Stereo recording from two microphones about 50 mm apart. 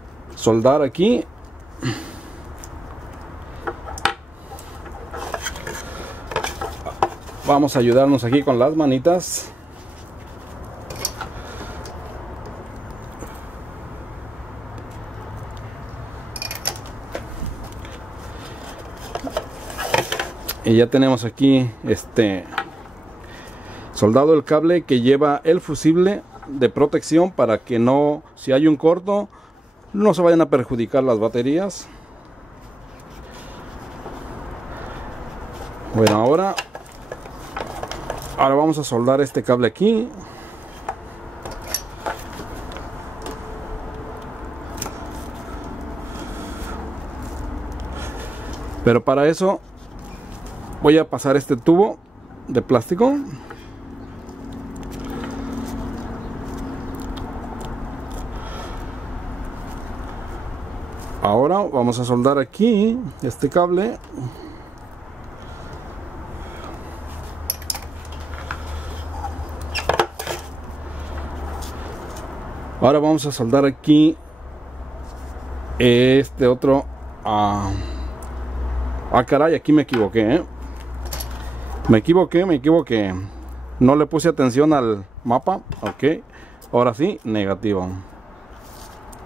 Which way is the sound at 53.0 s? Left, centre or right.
Centre.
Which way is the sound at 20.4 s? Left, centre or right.
Right.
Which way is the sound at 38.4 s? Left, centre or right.
Right.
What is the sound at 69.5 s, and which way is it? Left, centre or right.
Mouse, right.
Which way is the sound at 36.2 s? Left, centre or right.
Right.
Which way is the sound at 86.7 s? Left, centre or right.
Right.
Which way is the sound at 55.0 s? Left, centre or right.
Right.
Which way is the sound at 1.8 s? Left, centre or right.
Right.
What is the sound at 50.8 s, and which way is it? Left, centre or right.
Speech, right.